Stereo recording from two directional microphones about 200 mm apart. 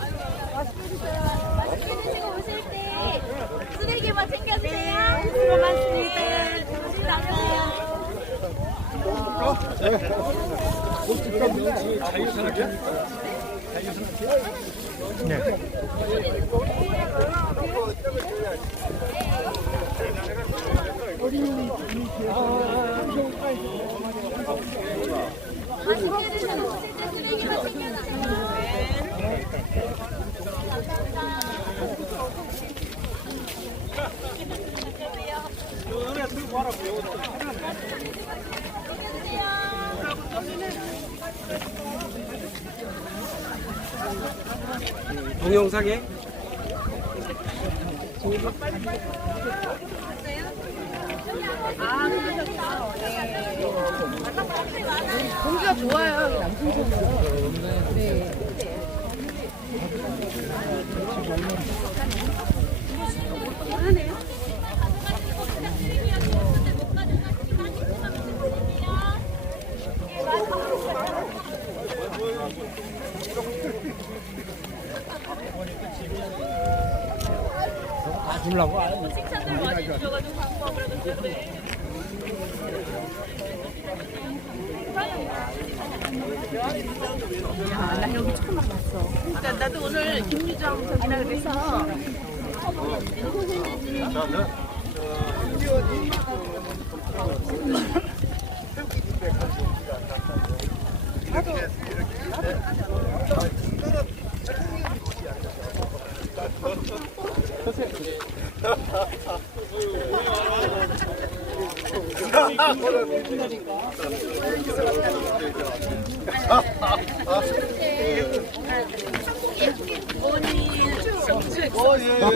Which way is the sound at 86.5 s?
5° left (ahead or behind).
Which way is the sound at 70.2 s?
10° right (ahead or behind).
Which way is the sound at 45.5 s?
Centre (ahead or behind).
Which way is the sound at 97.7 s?
10° right (ahead or behind).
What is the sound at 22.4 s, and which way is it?
Music, 45° right (ahead or behind).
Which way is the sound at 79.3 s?
10° right (ahead or behind).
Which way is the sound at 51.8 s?
5° left (ahead or behind).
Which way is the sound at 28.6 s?
Centre (ahead or behind).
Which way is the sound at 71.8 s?
5° right (ahead or behind).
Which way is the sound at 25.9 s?
15° right (ahead or behind).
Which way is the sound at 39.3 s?
15° right (ahead or behind).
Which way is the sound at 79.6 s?
10° right (ahead or behind).